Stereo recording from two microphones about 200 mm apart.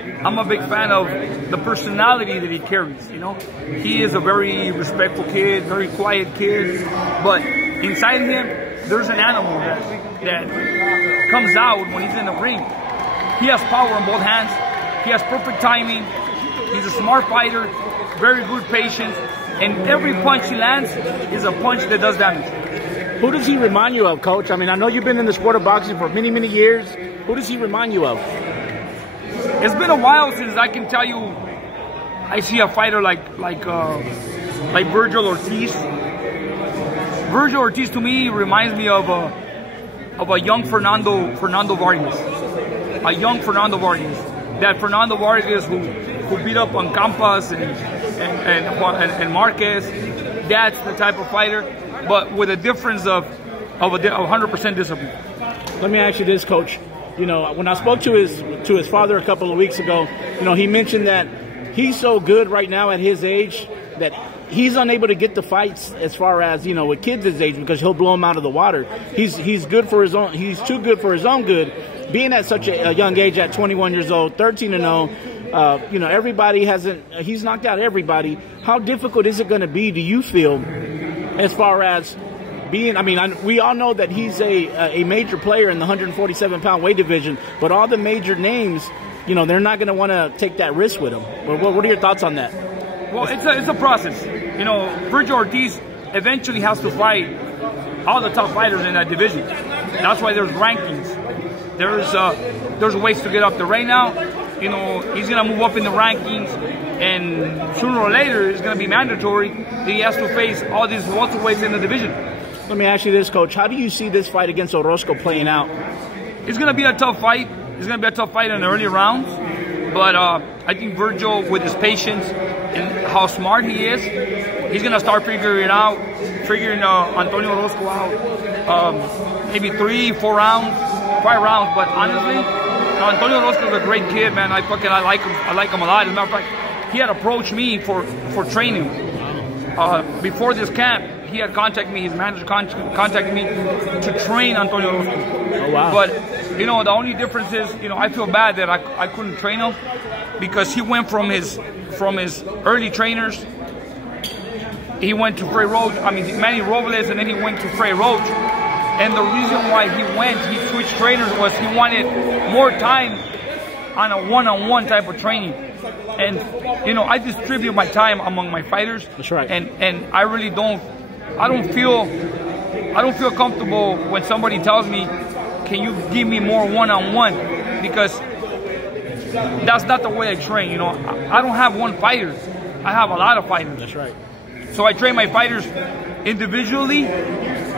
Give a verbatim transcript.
I'm a big fan of the personality that he carries, you know. He is a very respectful kid, very quiet kid, but inside him, there's an animal that, that comes out when he's in the ring. He has power in both hands. He has perfect timing. He's a smart fighter, very good patience, and every punch he lands is a punch that does damage. Who does he remind you of, Coach? I mean, I know you've been in the sport of boxing for many, many years. Who does he remind you of? It's been a while since I can tell you I see a fighter like like uh, like Vergil Ortiz. Vergil Ortiz to me reminds me of a of a young Fernando Fernando Vargas, a young Fernando Vargas. That Fernando Vargas who who beat up on Campas and and and, and, and Marquez. That's the type of fighter, but with a difference of of a one hundred percent discipline. Let me ask you this, Coach. You know, when I spoke to his to his father a couple of weeks ago, you know, he mentioned that he's so good right now at his age that he's unable to get the fights as far as, you know, with kids his age because he'll blow them out of the water. He's he's good for his own. He's too good for his own good. Being at such a, a young age, at twenty-one years old, thirteen and oh, uh, you know, everybody hasn't. He's knocked out everybody. How difficult is it going to be? Do you feel as far as being, I mean, I, we all know that he's a a major player in the one forty-seven pound weight division, but all the major names, you know, they're not going to want to take that risk with him. What, what are your thoughts on that? Well, it's a, it's a process. You know, Vergil Ortiz eventually has to fight all the top fighters in that division. That's why there's rankings. There's uh, there's ways to get up there. Right now, you know, he's going to move up in the rankings, and sooner or later, it's going to be mandatory that he has to face all these welterweights in the division. Let me ask you this, Coach. How do you see this fight against Orozco playing out? It's going to be a tough fight. It's going to be a tough fight in the early rounds. But uh, I think Vergil, with his patience and how smart he is, he's going to start figuring it out, figuring uh, Antonio Orozco out. Um, maybe three, four rounds, five rounds. But honestly, Antonio Orozco is a great kid, man. I fucking I like him. I like him a lot. As a matter of fact, he had approached me for for training uh, before this camp. He had contacted me, his manager contacted me to train Antonio Orozco. Oh, wow. But, you know, the only difference is, you know, I feel bad that I, I couldn't train him because he went from his from his early trainers, he went to Frey Roach, I mean, Manny Robles, and then he went to Frey Roach. And the reason why he went, he switched trainers was he wanted more time on a one-on-one type of training. And, you know, I distribute my time among my fighters. That's right. And, and I really don't, I don't feel I don't feel comfortable when somebody tells me, can you give me more one-on-one? Because that's not the way I train, you know. I don't have one fighter. I have a lot of fighters. That's right. So I train my fighters individually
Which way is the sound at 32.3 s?
5° left (ahead or behind).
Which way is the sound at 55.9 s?
35° left (ahead or behind).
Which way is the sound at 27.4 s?
30° left (ahead or behind).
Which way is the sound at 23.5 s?
30° left (ahead or behind).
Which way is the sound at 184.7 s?
5° left (ahead or behind).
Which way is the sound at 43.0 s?
10° left (ahead or behind).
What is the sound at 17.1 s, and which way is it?
A man's voice, 10° left (ahead or behind).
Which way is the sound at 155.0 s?
Centre (ahead or behind).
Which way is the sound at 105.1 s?
5° left (ahead or behind).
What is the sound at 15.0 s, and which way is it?
A man's voice, 10° left (ahead or behind).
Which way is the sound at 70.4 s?
45° left (ahead or behind).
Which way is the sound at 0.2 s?
10° left (ahead or behind).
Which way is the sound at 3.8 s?
10° left (ahead or behind).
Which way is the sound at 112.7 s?
35° left (ahead or behind).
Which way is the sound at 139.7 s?
5° left (ahead or behind).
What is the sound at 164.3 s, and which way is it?
A man's voice, 10° left (ahead or behind).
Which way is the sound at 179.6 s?
Centre (ahead or behind).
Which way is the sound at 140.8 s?
5° left (ahead or behind).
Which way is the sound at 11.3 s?
10° left (ahead or behind).